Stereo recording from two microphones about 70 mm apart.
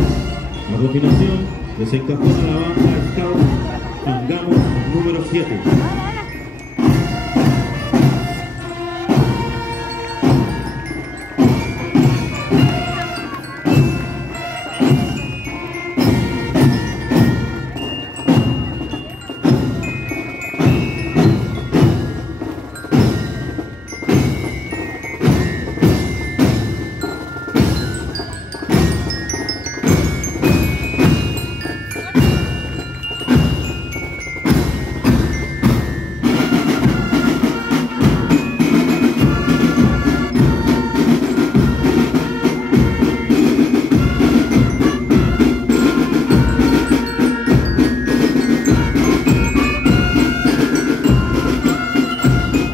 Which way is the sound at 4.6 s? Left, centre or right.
Right.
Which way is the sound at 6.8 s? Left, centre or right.
Right.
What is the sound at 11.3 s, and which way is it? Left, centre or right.
Music, right.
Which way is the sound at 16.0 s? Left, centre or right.
Right.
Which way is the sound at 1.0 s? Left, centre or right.
Right.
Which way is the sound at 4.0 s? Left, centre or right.
Right.